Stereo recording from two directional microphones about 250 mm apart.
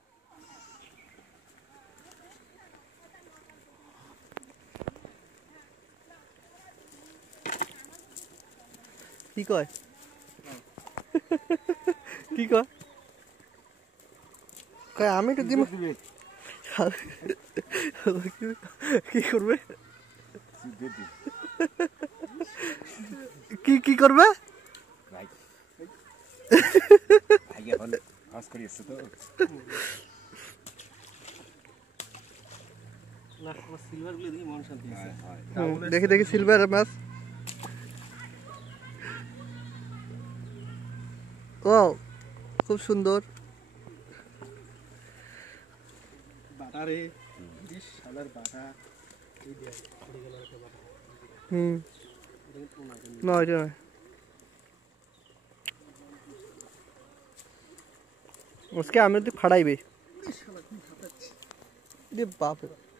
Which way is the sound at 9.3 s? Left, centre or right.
Centre.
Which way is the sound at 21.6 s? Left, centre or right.
Centre.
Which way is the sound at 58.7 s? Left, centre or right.
Centre.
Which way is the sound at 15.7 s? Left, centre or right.
Centre.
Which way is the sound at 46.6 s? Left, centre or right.
Left.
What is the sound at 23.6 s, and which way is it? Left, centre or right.
Speech, centre.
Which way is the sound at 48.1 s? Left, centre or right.
Left.